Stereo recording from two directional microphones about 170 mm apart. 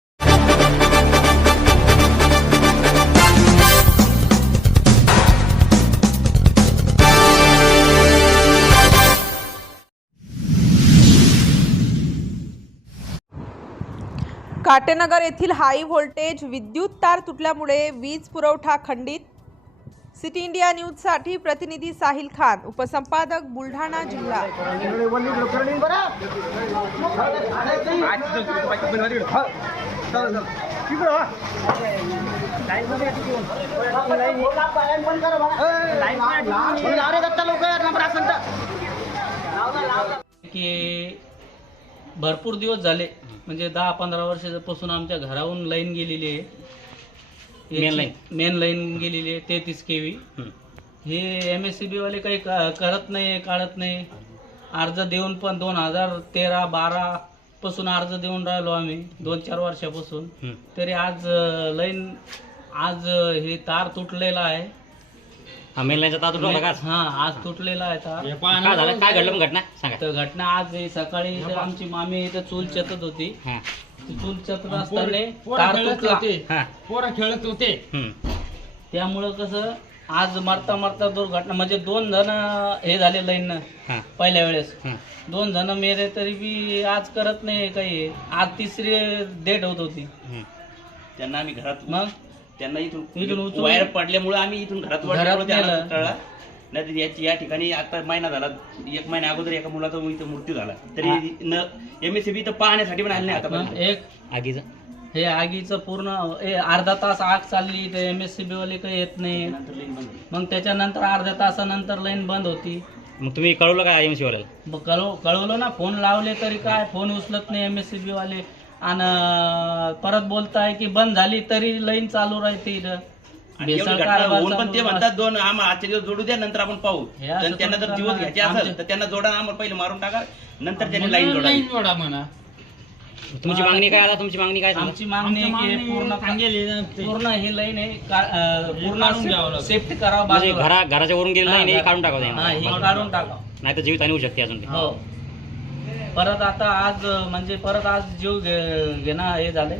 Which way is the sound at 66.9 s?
15° left (ahead or behind).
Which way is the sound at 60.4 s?
45° left (ahead or behind).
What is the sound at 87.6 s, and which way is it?
Speech, 55° left (ahead or behind).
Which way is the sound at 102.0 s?
10° left (ahead or behind).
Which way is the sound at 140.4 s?
45° left (ahead or behind).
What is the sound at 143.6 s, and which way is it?
A man's voice, 45° left (ahead or behind).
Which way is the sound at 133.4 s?
50° left (ahead or behind).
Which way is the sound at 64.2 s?
10° left (ahead or behind).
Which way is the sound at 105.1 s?
20° left (ahead or behind).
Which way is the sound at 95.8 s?
5° left (ahead or behind).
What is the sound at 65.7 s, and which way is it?
A man's voice, 40° left (ahead or behind).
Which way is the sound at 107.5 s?
25° left (ahead or behind).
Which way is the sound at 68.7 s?
40° left (ahead or behind).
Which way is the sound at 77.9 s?
50° left (ahead or behind).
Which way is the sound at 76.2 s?
35° left (ahead or behind).